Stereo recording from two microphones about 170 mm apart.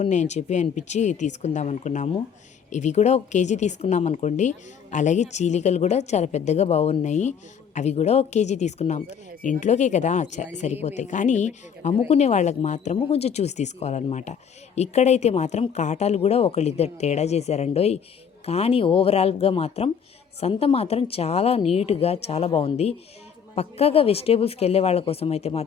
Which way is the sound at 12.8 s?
40° left (ahead or behind).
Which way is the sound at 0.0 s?
45° left (ahead or behind).